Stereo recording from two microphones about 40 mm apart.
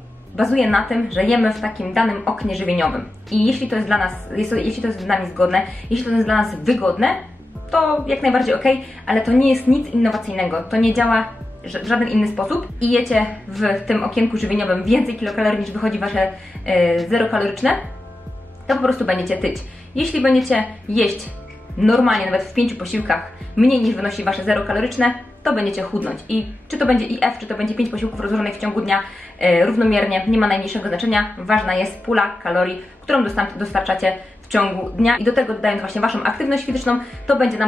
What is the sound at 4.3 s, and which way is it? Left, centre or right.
Speech, centre.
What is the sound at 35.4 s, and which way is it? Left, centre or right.
Speech, centre.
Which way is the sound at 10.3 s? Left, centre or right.
Centre.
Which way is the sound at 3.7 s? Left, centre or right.
Centre.